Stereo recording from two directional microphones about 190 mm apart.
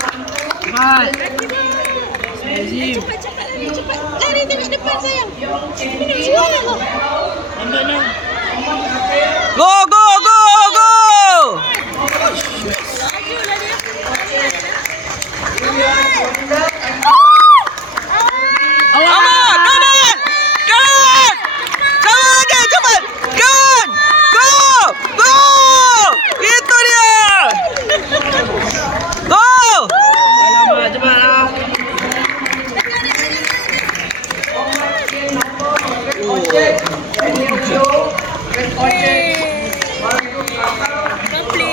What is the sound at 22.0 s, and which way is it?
Vehicle, centre (ahead or behind).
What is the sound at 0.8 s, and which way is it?
Speech, 25° left (ahead or behind).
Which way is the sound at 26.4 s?
Centre (ahead or behind).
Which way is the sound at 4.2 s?
40° left (ahead or behind).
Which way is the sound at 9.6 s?
Centre (ahead or behind).